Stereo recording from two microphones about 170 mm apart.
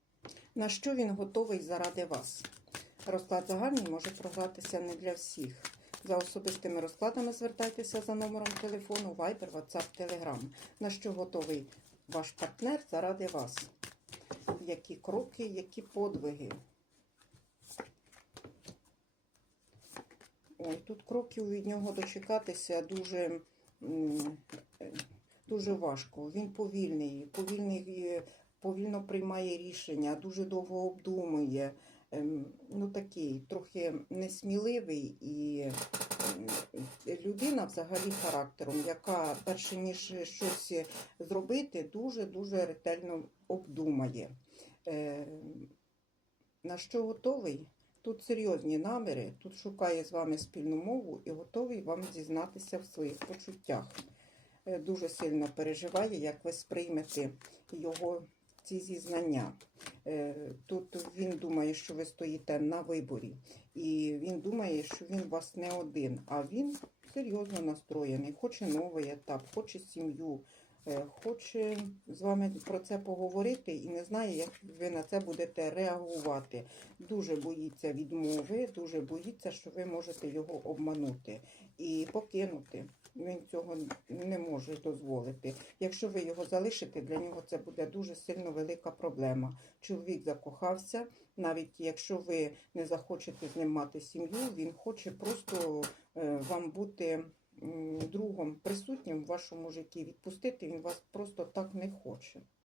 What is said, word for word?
На що він готовий заради вас? Розклад загальний може програтися не для всіх. За особистими розкладами звертайтеся за номером телефону, Viber, WhatsApp, Telegram. На що готовий ваш партнер заради вас? Які кроки, які подвиги? Ой, тут кроків від нього дочекатися дуже, дуже важко. Він повільний, повільний, повільно приймає рішення, дуже довго обдумує. Ну, такий, трохи несміливий і людина взагалі характером, яка перше ніж щось зробити, дуже-дуже ретельно обдумає. На що готовий? Тут серйозні наміри, тут шукає з вами спільну мову і готовий вам зізнатися в своїх почуттях. Дуже сильно переживає, як ви сприймете його ці зізнання. Тут він думає, що ви стоїте на виборі. І він думає, що він у вас не один, а він серйозно настроєний. Хоче новий етап, хоче сім'ю, хоче з вами про це поговорити і не знає, як ви на це будете реагувати. Дуже боїться відмови, дуже боїться, що ви можете його обманути і покинути. Він цього не може дозволити. Якщо ви його залишите, для нього це буде дуже сильно велика проблема. Чоловік закохався, навіть якщо ви не захочете з ним мати сім'ю, він хоче просто вам бути другом, присутнім в вашому житті. Відпустити він вас просто так не хоче.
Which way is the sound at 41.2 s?
20° left (ahead or behind).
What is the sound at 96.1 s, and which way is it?
Speech, 20° left (ahead or behind).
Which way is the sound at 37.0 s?
20° left (ahead or behind).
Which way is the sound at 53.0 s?
10° left (ahead or behind).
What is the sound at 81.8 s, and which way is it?
Speech, 15° left (ahead or behind).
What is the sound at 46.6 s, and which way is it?
Speech, 20° left (ahead or behind).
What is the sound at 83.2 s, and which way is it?
Speech, 20° left (ahead or behind).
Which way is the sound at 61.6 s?
20° left (ahead or behind).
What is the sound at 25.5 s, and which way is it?
Speech, 20° left (ahead or behind).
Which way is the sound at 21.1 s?
20° left (ahead or behind).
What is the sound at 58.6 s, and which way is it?
Speech, 20° left (ahead or behind).